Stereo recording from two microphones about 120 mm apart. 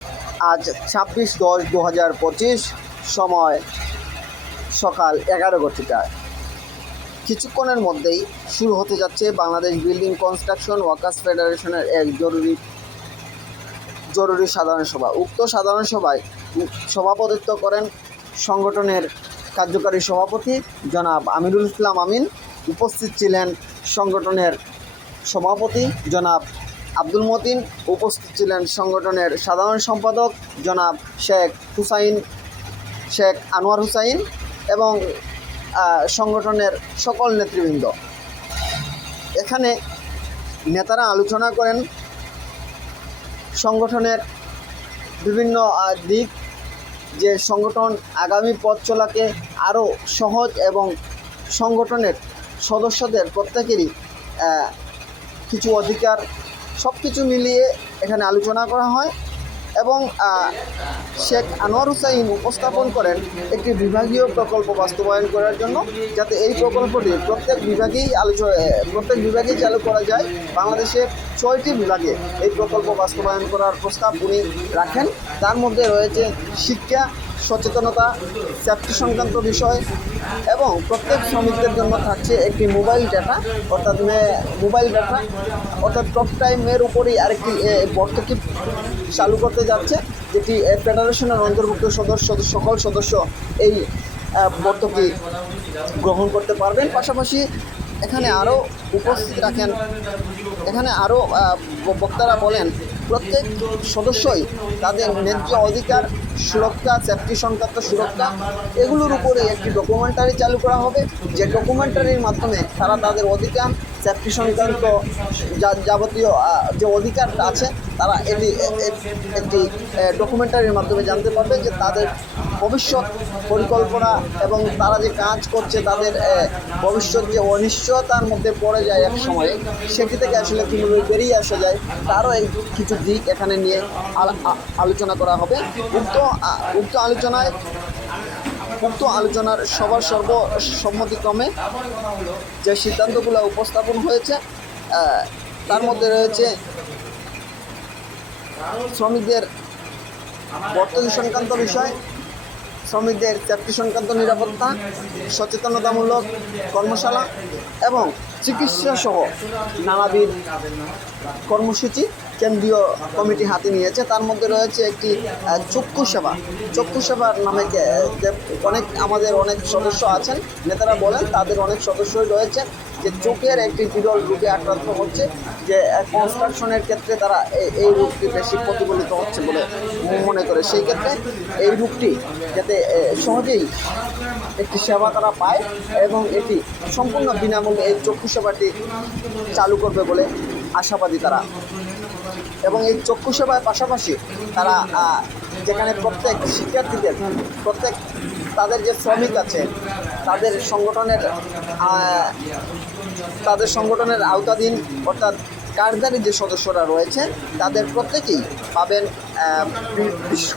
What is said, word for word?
আজ ছাব্বিশ দশ দু হাজার পঁচিশ, সময় সকাল এগারো ঘটিকা। কিছুক্ষণের মধ্যেই শুরু হতে যাচ্ছে বাংলাদেশ বিল্ডিং কনস্ট্রাকশন ওয়ার্কার্স ফেডারেশনের এক জরুরি জরুরি সাধারণ সভা। উক্ত সাধারণ সভায় সভাপতিত্ব করেন সংগঠনের কার্যকারী সভাপতি জনাব আমিরুল ইসলাম আমিন। উপস্থিত ছিলেন সংগঠনের সভাপতি জনাব আব্দুল মতিন। উপস্থিত ছিলেন সংগঠনের সাধারণ সম্পাদক জনাব শেখ হুসাইন শেখ আনোয়ার হুসাইন এবং সংগঠনের সকল নেতৃবৃন্দ। এখানে নেতারা আলোচনা করেন সংগঠনের বিভিন্ন দিক, যে সংগঠন আগামী পথ চলাকে আরও সহজ এবং সংগঠনের সদস্যদের প্রত্যেকেরই কিছু অধিকার সব কিছু মিলিয়ে এখানে আলোচনা করা হয়। এবং শেখ আনোয়ার হুসাইন উপস্থাপন করেন একটি বিভাগীয় প্রকল্প বাস্তবায়ন করার জন্য, যাতে এই প্রকল্পটি প্রত্যেক বিভাগেই আলোচনা প্রত্যেক বিভাগেই চালু করা যায়। বাংলাদেশের ছয়টি বিভাগে এই প্রকল্প বাস্তবায়ন করার প্রস্তাব উনি রাখেন। তার মধ্যে রয়েছে শিক্ষা, সচেতনতা, সেফটি সংক্রান্ত বিষয় এবং প্রত্যেক শ্রমিকদের জন্য থাকছে একটি মোবাইল ডাটা অর্থাৎ মোবাইল ডাটা অর্থাৎ টক টাইমের উপরেই আরেকটি ভর্তুকি চালু করতে যাচ্ছে, যেটি ফেডারেশনের অন্তর্ভুক্ত সদস্য সকল সদস্য এই ভর্তুকি গ্রহণ করতে পারবেন। পাশাপাশি এখানে আরও উপস্থিত রাখেন এখানে আরও বক্তারা বলেন প্রত্যেক সদস্যই তাদের ন্যায্য অধিকার, সুরক্ষা, সেফটি সংক্রান্ত সুরক্ষা এগুলোর উপরে একটি ডকুমেন্টারি চালু করা হবে, যে ডকুমেন্টারির মাধ্যমে তারা তাদের অধিকার, সেফটি সংক্রান্ত যাবতীয় যে অধিকারটা আছে তারা এটি একটি ডকুমেন্টারির মাধ্যমে জানতে পারবে, যে তাদের ভবিষ্যৎ পরিকল্পনা এবং তারা যে কাজ করছে তাদের ভবিষ্যৎ যে অনিশ্চয়তার মধ্যে পড়ে যায় এক সময়ে, সেটি থেকে আসলে কীভাবে বেরিয়ে আসা যায় তারও এই কিছু দিক এখানে নিয়ে আলোচনা করা হবে। উক্ত উক্ত আলোচনায় উক্ত আলোচনার সবার সর্বসম্মতিক্রমে যে সিদ্ধান্তগুলো উপস্থাপন হয়েছে তার মধ্যে রয়েছে শ্রমিকদের ভর্তুকি সংক্রান্ত বিষয়, শ্রমিকদের সেফটি সংক্রান্ত নিরাপত্তা, সচেতনতামূলক কর্মশালা এবং চিকিৎসা সহ নানাবিধ কর্মসূচি কেন্দ্রীয় কমিটি হাতে নিয়েছে। তার মধ্যে রয়েছে একটি চক্ষু সেবা চক্ষু সেবার নামে যে অনেক আমাদের অনেক সদস্য আছেন, নেতারা বলেন তাদের অনেক সদস্যই রয়েছে যে চোখের একটি বিরল রোগে আক্রান্ত হচ্ছে, যে কনস্ট্রাকশনের ক্ষেত্রে তারা এই রোগটি বেশি প্রতিফলিত হচ্ছে বলে মনে করে। সেই ক্ষেত্রে এই রোগটি যাতে সহজেই একটি সেবা তারা পায় এবং এটি সম্পূর্ণ বিনামূল্যে এই চক্ষু সেবাটি চালু করবে বলে আশাবাদী তারা। এবং এই চক্ষু সেবার পাশাপাশি তারা যেখানে প্রত্যেক শিক্ষার্থীদের প্রত্যেক তাদের যে শ্রমিক আছে তাদের সংগঠনের তাদের সংগঠনের আওতাধীন অর্থাৎ কার্যকারী যে সদস্যরা রয়েছে তাদের প্রত্যেকেই পাবেন, বিশেষ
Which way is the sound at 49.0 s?
50° right (ahead or behind).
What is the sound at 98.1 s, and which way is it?
Speech, 5° right (ahead or behind).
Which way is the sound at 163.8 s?
25° right (ahead or behind).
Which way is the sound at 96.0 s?
25° right (ahead or behind).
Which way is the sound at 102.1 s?
Centre (ahead or behind).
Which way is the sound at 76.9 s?
35° right (ahead or behind).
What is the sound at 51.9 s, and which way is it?
Speech, 45° right (ahead or behind).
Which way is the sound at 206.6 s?
20° right (ahead or behind).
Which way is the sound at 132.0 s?
5° right (ahead or behind).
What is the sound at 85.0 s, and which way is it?
Speech, centre (ahead or behind).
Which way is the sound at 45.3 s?
45° right (ahead or behind).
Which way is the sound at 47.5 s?
20° right (ahead or behind).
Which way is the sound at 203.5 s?
5° right (ahead or behind).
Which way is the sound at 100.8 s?
40° left (ahead or behind).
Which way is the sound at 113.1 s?
35° right (ahead or behind).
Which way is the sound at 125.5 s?
Centre (ahead or behind).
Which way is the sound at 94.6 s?
Centre (ahead or behind).